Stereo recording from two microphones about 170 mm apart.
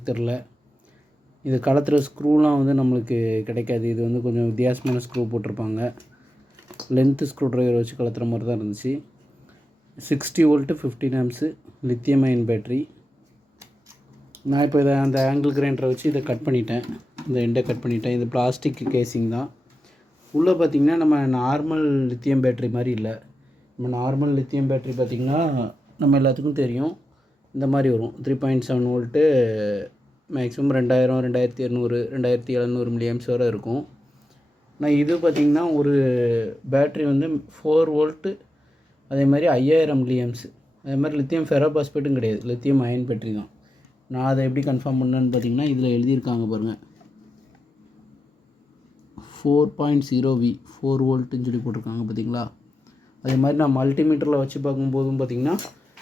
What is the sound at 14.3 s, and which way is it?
Speech, 20° right (ahead or behind).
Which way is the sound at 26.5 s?
10° right (ahead or behind).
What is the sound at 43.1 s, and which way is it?
Speech, 30° right (ahead or behind).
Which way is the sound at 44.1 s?
Centre (ahead or behind).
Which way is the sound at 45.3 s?
50° left (ahead or behind).